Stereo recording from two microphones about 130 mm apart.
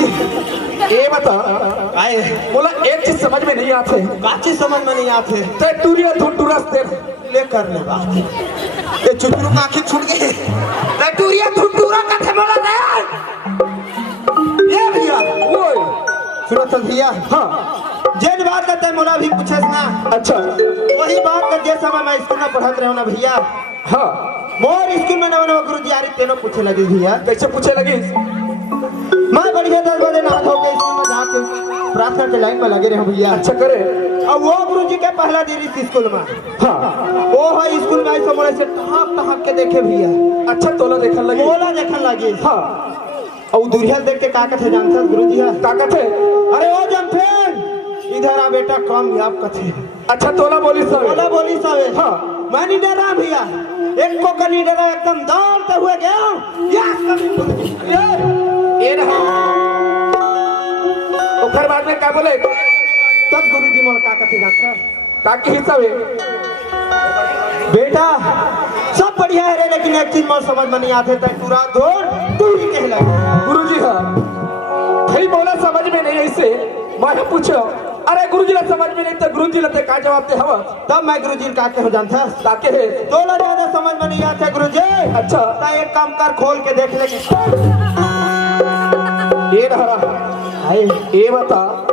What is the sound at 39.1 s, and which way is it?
A man's voice, 60° right (ahead or behind).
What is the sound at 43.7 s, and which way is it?
A man's voice, 60° right (ahead or behind).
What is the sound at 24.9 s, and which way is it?
A man's voice, 65° right (ahead or behind).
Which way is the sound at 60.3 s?
60° right (ahead or behind).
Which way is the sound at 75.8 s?
60° right (ahead or behind).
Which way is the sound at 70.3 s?
65° right (ahead or behind).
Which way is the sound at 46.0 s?
60° right (ahead or behind).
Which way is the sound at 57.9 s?
60° right (ahead or behind).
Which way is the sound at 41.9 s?
60° right (ahead or behind).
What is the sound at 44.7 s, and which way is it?
A man's voice, 25° right (ahead or behind).